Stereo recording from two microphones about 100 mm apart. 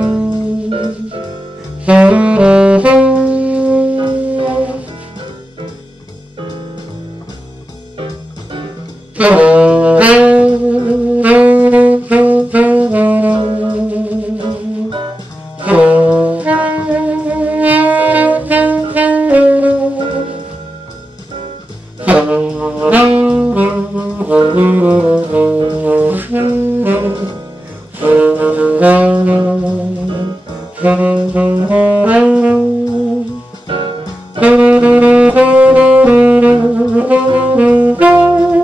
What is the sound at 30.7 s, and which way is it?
Saxophone, 15° right (ahead or behind).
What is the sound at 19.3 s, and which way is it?
Music, 15° right (ahead or behind).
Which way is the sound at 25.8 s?
15° right (ahead or behind).